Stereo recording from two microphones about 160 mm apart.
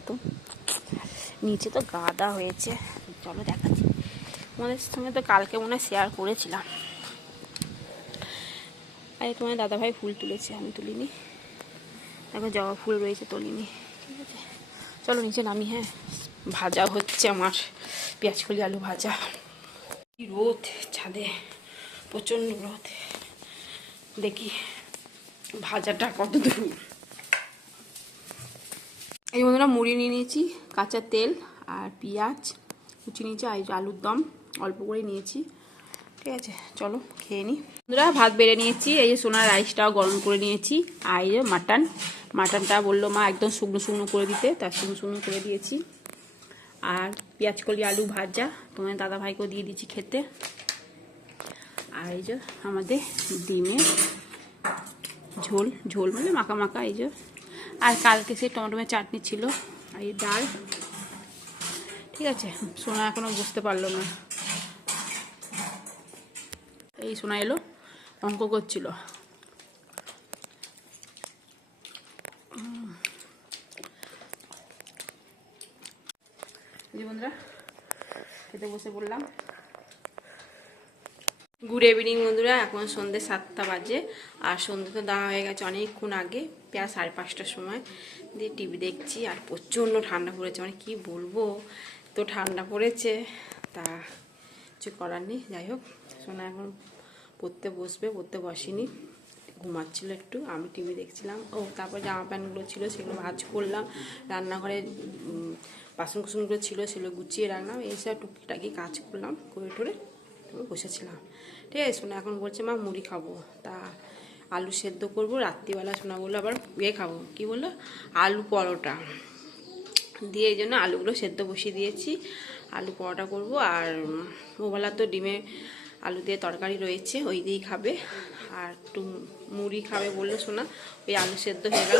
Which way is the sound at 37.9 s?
10° left (ahead or behind).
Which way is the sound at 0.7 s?
10° left (ahead or behind).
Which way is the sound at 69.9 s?
40° right (ahead or behind).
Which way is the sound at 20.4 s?
Centre (ahead or behind).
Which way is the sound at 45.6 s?
20° left (ahead or behind).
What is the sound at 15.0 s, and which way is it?
A woman's voice, 25° right (ahead or behind).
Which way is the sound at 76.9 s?
10° left (ahead or behind).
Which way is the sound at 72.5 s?
5° left (ahead or behind).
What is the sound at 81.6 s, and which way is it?
A woman's voice, centre (ahead or behind).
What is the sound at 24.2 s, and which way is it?
Speech, centre (ahead or behind).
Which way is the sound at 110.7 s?
Centre (ahead or behind).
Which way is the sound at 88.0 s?
Centre (ahead or behind).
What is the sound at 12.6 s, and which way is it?
Speech, 10° left (ahead or behind).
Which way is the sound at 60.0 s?
Centre (ahead or behind).